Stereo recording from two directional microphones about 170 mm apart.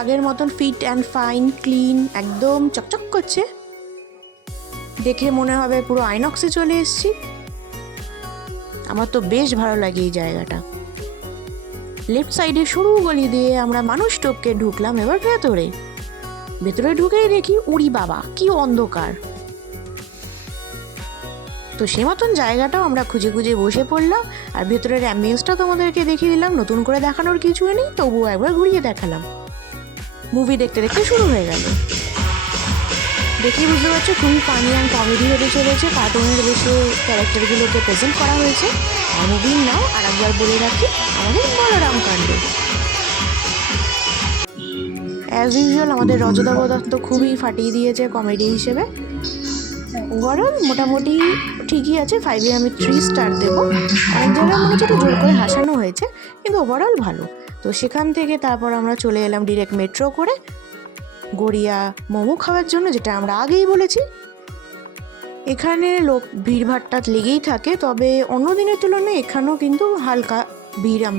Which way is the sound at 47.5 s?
50° right (ahead or behind).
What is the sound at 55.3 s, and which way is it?
Speech, 45° right (ahead or behind).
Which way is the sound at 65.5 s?
50° right (ahead or behind).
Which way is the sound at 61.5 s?
45° right (ahead or behind).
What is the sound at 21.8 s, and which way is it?
Speech, 50° right (ahead or behind).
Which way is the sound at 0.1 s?
50° right (ahead or behind).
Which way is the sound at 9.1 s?
50° right (ahead or behind).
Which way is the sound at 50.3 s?
40° right (ahead or behind).